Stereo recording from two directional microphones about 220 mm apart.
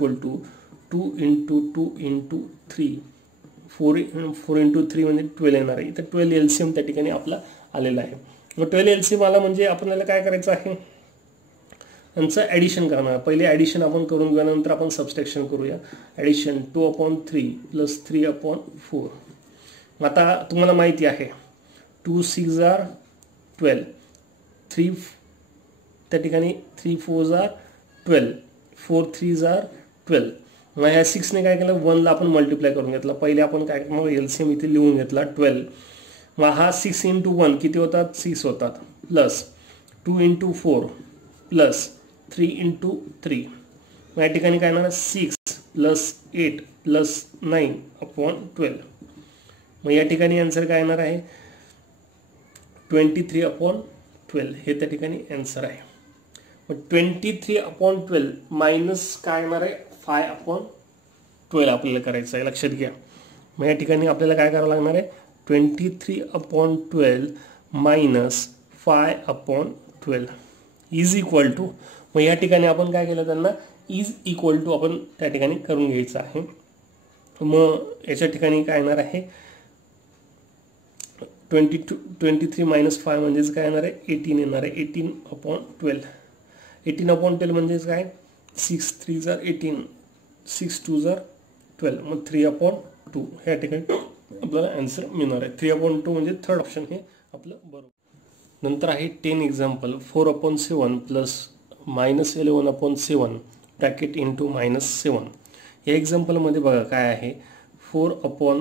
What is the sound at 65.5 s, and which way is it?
Speech, 45° right (ahead or behind).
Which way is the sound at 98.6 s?
35° right (ahead or behind).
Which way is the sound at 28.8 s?
50° right (ahead or behind).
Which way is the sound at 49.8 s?
50° right (ahead or behind).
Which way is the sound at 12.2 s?
50° right (ahead or behind).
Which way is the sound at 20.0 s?
50° right (ahead or behind).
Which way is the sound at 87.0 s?
45° right (ahead or behind).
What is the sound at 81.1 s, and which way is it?
Speech, 40° right (ahead or behind).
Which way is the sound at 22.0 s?
50° right (ahead or behind).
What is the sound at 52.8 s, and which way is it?
Speech, 50° right (ahead or behind).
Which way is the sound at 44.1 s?
50° right (ahead or behind).